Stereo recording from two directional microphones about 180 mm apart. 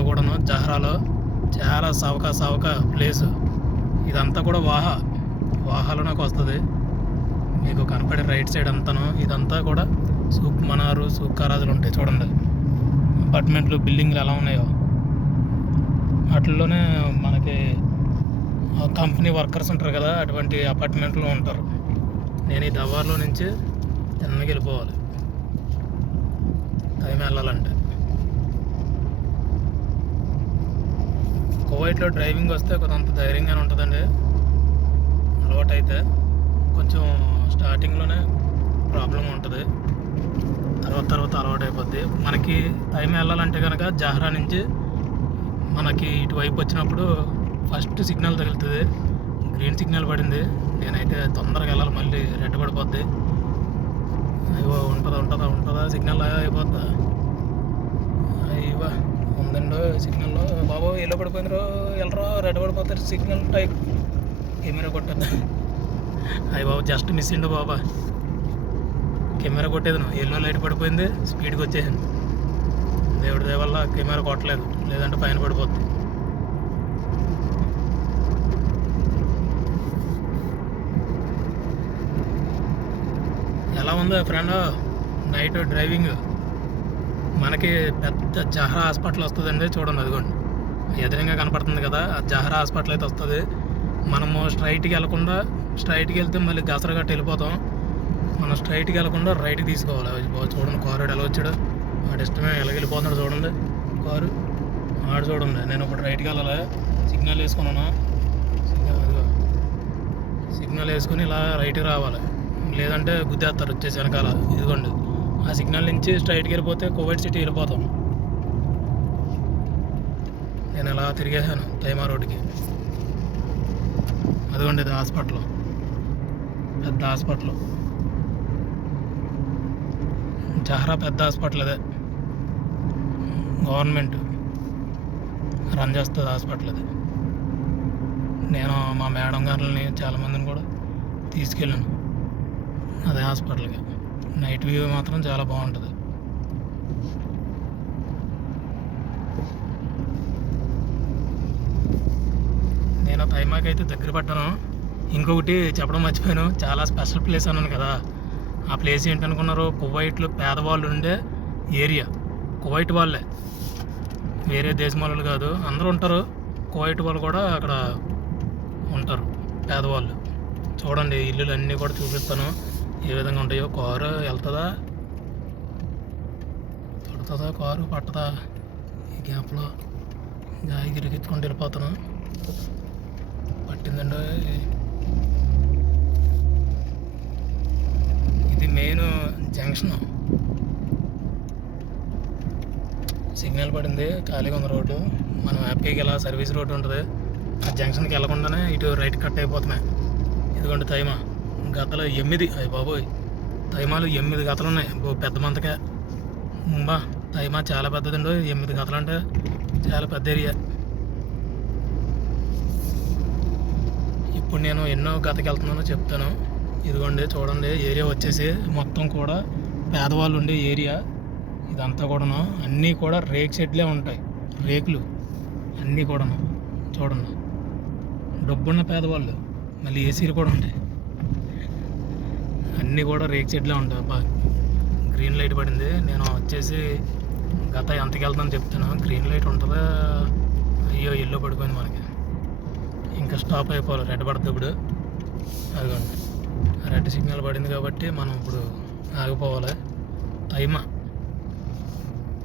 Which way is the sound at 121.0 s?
15° right (ahead or behind).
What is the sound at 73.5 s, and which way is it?
Speech, 15° right (ahead or behind).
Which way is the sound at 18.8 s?
5° right (ahead or behind).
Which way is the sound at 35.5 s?
20° right (ahead or behind).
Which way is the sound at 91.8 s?
25° right (ahead or behind).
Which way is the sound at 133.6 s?
5° right (ahead or behind).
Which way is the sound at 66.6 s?
10° right (ahead or behind).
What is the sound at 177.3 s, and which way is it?
Speech, 15° right (ahead or behind).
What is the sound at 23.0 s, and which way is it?
Vehicle, 5° right (ahead or behind).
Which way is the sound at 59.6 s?
25° right (ahead or behind).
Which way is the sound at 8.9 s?
15° right (ahead or behind).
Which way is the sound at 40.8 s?
10° right (ahead or behind).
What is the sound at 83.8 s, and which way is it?
Speech, 20° right (ahead or behind).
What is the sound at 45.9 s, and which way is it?
Speech, 5° right (ahead or behind).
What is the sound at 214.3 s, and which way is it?
Speech, 25° right (ahead or behind).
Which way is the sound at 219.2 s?
10° left (ahead or behind).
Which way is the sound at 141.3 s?
5° right (ahead or behind).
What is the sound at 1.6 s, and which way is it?
Speech, 20° right (ahead or behind).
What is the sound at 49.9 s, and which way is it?
Speech, 5° right (ahead or behind).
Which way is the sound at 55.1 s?
10° right (ahead or behind).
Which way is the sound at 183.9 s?
15° right (ahead or behind).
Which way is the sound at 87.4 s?
20° right (ahead or behind).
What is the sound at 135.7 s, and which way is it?
Speech, 5° right (ahead or behind).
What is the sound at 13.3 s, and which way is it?
Speech, 10° right (ahead or behind).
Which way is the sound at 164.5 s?
10° right (ahead or behind).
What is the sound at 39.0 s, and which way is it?
Speech, 15° right (ahead or behind).